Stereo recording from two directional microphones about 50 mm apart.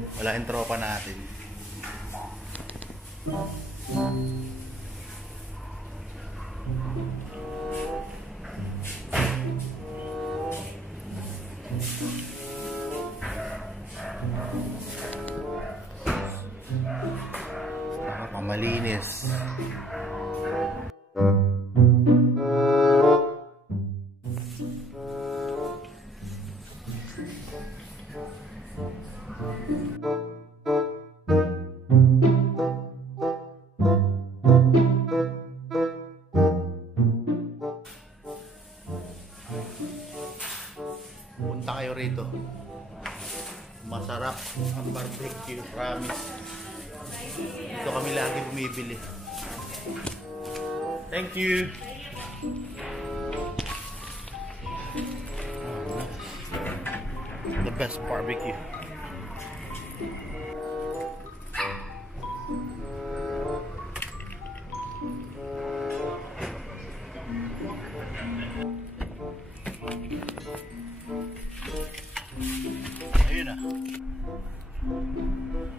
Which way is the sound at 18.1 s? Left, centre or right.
Right.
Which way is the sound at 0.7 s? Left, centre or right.
Right.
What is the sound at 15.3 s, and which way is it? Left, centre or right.
Music, centre.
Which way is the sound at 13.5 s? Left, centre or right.
Centre.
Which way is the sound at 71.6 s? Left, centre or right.
Centre.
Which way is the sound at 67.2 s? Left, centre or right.
Centre.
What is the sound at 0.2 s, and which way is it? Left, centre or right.
Speech, right.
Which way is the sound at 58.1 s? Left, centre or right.
Centre.